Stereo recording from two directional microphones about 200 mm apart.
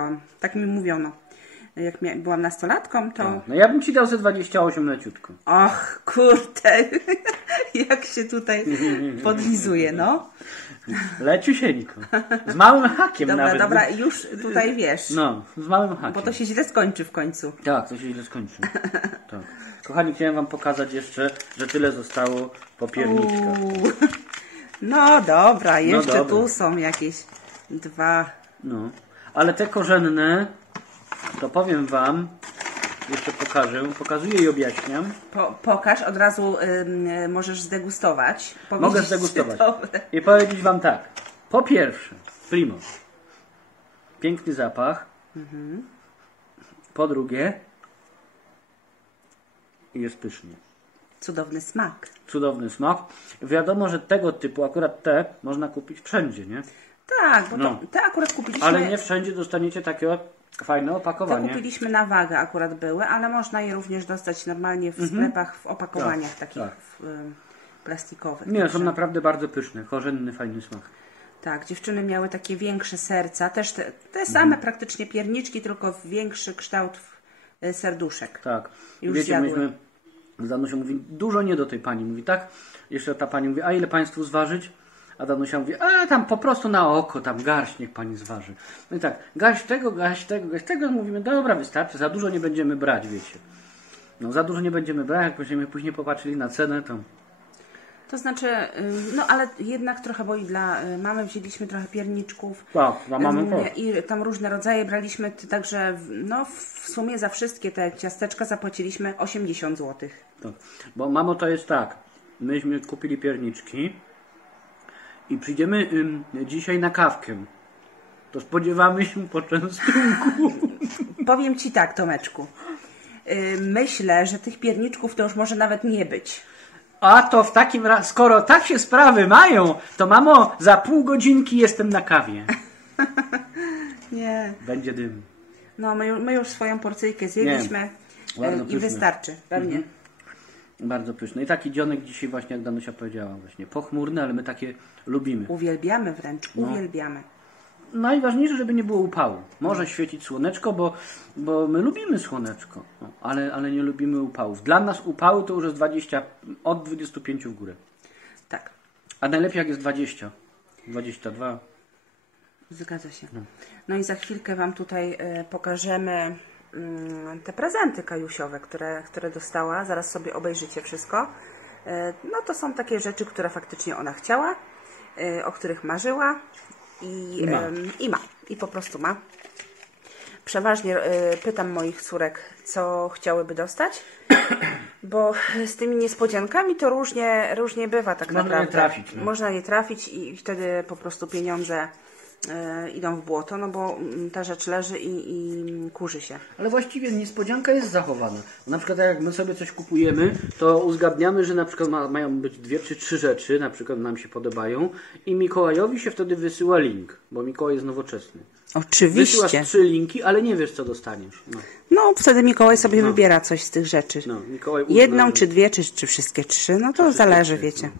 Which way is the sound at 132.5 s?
55° left (ahead or behind).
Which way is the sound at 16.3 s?
55° left (ahead or behind).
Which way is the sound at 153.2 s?
5° right (ahead or behind).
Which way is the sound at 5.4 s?
55° left (ahead or behind).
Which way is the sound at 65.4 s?
55° left (ahead or behind).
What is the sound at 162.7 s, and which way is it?
Speech, 55° left (ahead or behind).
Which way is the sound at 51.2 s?
55° left (ahead or behind).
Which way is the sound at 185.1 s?
5° left (ahead or behind).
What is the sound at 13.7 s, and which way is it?
Speech, 55° left (ahead or behind).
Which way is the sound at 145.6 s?
55° left (ahead or behind).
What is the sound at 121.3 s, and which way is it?
Speech, 55° left (ahead or behind).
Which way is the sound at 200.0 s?
15° right (ahead or behind).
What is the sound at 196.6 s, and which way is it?
Speech, 50° right (ahead or behind).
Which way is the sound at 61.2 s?
55° left (ahead or behind).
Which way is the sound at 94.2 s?
10° right (ahead or behind).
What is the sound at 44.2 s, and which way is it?
Speech, 5° right (ahead or behind).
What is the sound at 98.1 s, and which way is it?
A woman's voice, 60° left (ahead or behind).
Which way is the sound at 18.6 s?
50° left (ahead or behind).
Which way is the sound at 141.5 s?
10° right (ahead or behind).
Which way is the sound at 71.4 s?
55° left (ahead or behind).